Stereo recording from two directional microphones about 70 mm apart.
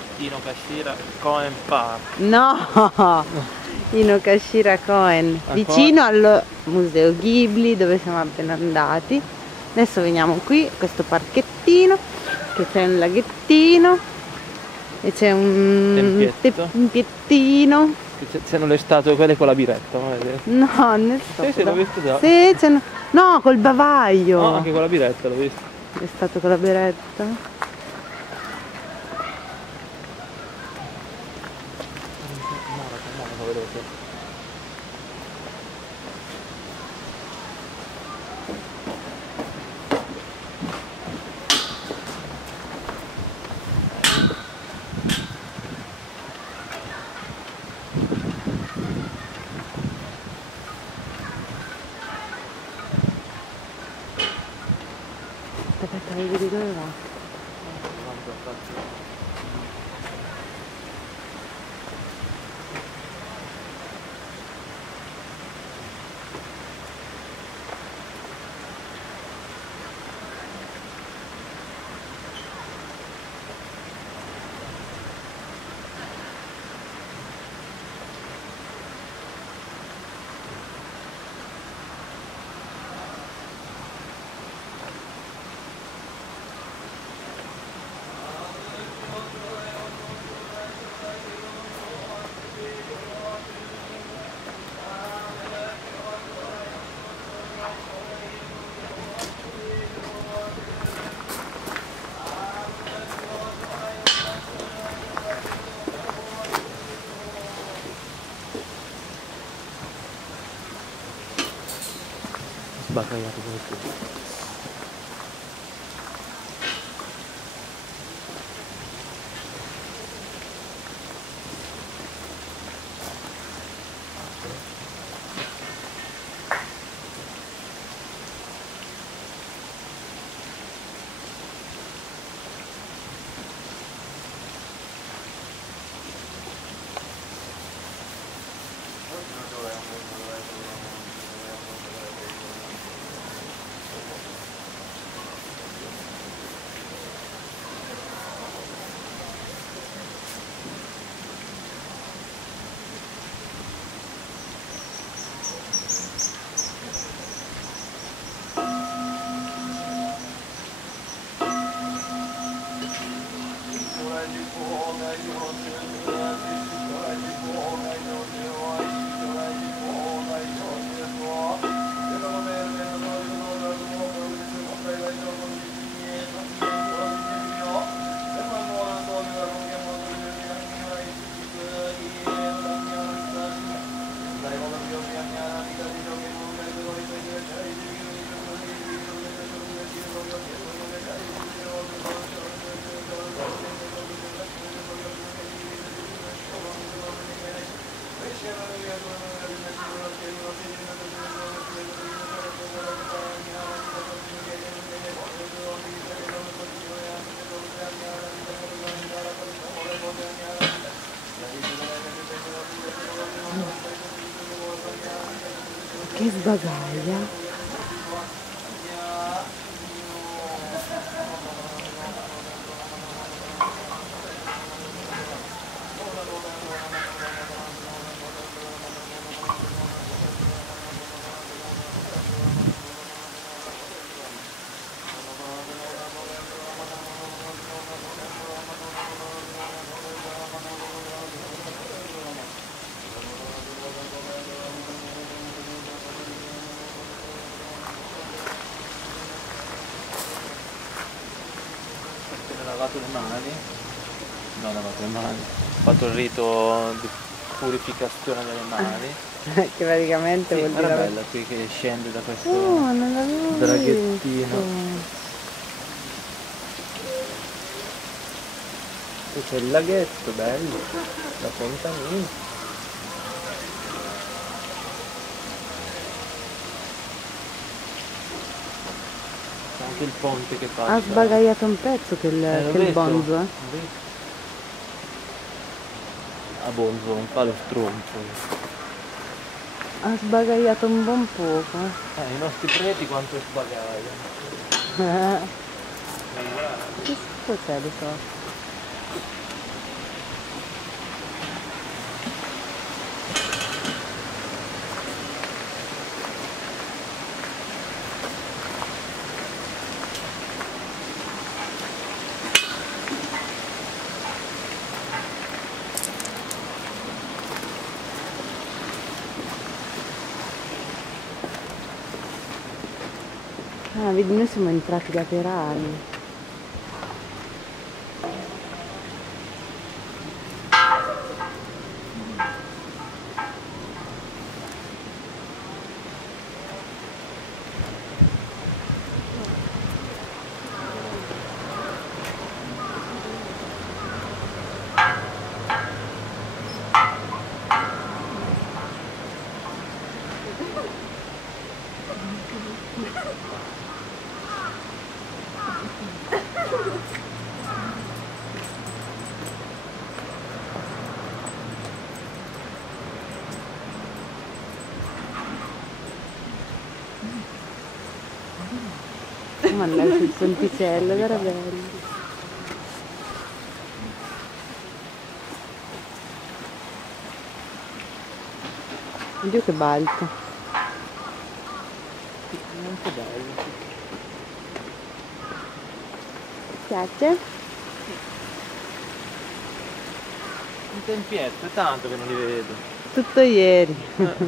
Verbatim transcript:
Inokashira Cohen Park. No! Inokashira Cohen, vicino al museo Ghibli dove siamo appena andati. Adesso veniamo qui, questo parchettino, che c'è un laghettino e c'è un tempiettino. C'erano le statue quelle con la biretta, no? No, ne so. Sì, sì, l'ho visto già. Sì, no, col bavaglio. No, anche con la biretta l'ho visto. È stato con la biretta. Aspetta, mi vedi dove va? Sbagagliato come tutto. Che sbagaglia. Lavato le mani, no, lavato le mani, ho fatto il rito di purificazione delle mani. Che praticamente sì, vuol dire... Guarda bella qui che scende da questo oh, draghettino. Qui c'è il laghetto, bello, la fontanina. Anche il ponte che passa. Ha sbagagliato un pezzo che il, eh, che il bonzo, eh? A bonzo, non fa lo stronzo. Ha sbagagliato un buon poco. Eh, i nostri preti quanto sbagagliano. Eh. Che schifo c'è di sotto? Ah, vedi, noi siamo entrati laterali. Mannaggia il ponticello, era bello. Oddio che balzo. Molto bello. Piace? Un tempietto, è tanto che non li vedo. Tutto ieri.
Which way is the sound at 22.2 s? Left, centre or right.
Centre.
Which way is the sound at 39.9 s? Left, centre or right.
Centre.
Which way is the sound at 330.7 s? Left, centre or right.
Centre.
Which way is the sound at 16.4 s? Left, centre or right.
Centre.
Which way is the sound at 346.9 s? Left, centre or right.
Centre.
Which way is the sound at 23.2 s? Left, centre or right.
Centre.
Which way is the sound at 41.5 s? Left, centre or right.
Centre.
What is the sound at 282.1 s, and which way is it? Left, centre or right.
Speech, centre.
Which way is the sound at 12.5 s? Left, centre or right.
Centre.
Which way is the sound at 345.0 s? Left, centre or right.
Centre.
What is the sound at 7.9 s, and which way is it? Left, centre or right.
Speech, left.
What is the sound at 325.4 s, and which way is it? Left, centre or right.
Speech, left.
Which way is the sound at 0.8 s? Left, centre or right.
Centre.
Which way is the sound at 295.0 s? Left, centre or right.
Left.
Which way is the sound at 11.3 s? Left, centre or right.
Centre.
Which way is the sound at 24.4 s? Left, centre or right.
Right.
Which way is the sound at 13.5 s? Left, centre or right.
Centre.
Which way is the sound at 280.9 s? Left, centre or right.
Left.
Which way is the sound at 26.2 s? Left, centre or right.
Left.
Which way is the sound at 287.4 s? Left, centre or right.
Right.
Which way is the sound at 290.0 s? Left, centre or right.
Left.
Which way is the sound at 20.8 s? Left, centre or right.
Left.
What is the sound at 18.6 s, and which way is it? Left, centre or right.
Speech, right.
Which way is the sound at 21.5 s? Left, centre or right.
Right.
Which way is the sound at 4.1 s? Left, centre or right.
Centre.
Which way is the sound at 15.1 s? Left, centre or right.
Centre.